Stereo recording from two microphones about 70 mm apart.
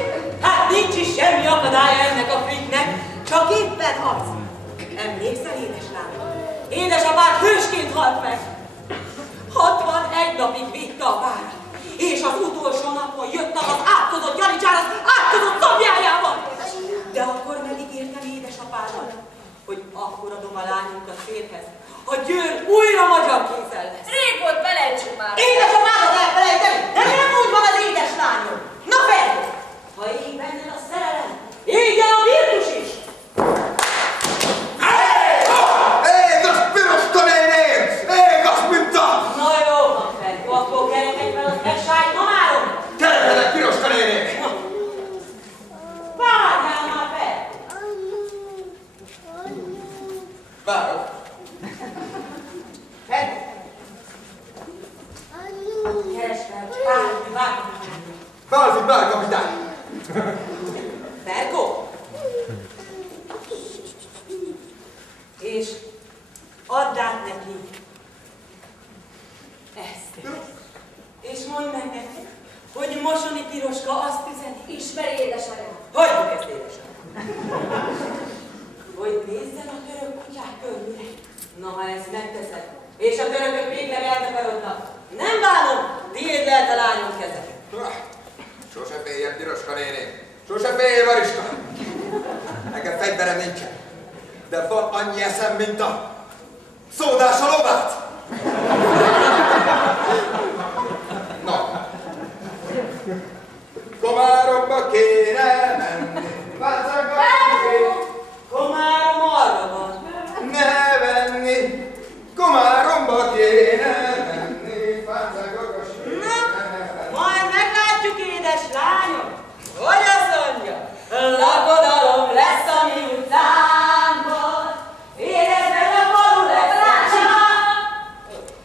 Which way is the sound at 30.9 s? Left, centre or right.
Centre.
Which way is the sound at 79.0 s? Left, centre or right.
Centre.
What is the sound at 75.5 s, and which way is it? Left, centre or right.
A man's voice, centre.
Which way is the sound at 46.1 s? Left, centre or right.
Centre.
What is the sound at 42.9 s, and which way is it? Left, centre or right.
Chuckle, centre.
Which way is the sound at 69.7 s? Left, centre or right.
Centre.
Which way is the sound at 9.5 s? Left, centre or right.
Centre.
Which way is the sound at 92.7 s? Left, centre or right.
Centre.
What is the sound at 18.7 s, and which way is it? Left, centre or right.
A woman's voice, centre.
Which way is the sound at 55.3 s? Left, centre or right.
Centre.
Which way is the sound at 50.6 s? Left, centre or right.
Centre.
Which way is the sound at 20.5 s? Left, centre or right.
Centre.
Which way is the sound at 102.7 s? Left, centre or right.
Left.